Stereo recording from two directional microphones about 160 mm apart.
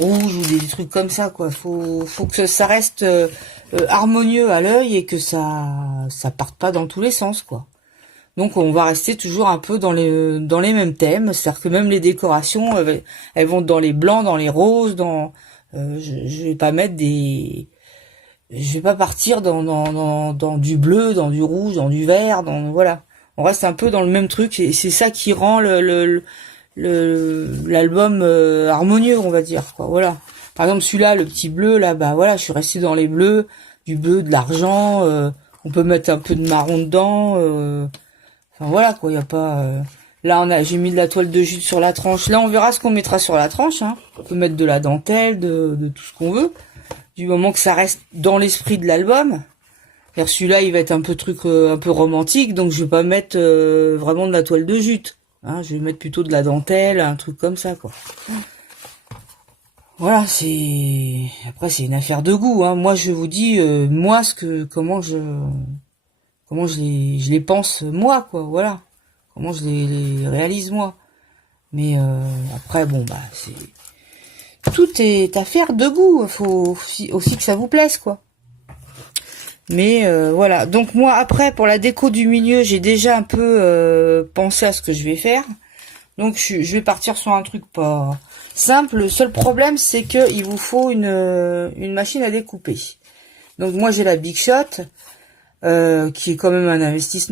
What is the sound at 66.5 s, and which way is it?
Speech, 30° right (ahead or behind).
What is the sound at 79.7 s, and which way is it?
Speech, 50° right (ahead or behind).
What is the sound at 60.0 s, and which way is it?
Speech, 30° right (ahead or behind).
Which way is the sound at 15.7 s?
45° right (ahead or behind).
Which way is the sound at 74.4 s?
35° right (ahead or behind).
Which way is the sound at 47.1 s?
40° right (ahead or behind).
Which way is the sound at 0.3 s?
50° right (ahead or behind).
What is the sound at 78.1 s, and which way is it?
Speech, 40° right (ahead or behind).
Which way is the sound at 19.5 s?
35° right (ahead or behind).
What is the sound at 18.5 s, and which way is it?
Speech, 35° right (ahead or behind).